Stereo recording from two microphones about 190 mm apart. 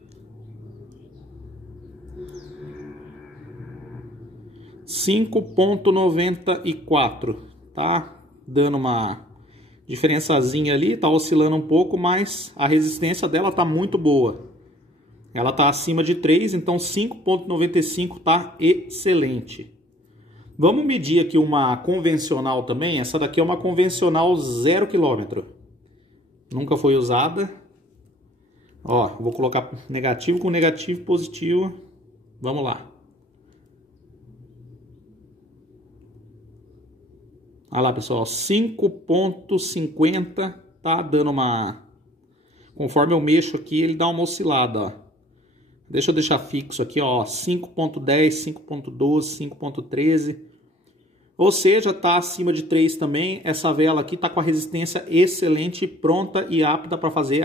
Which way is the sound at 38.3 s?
35° right (ahead or behind).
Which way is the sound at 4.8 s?
30° right (ahead or behind).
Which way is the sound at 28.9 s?
35° right (ahead or behind).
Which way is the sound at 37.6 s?
35° right (ahead or behind).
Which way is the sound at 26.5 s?
35° right (ahead or behind).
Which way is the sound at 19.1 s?
35° right (ahead or behind).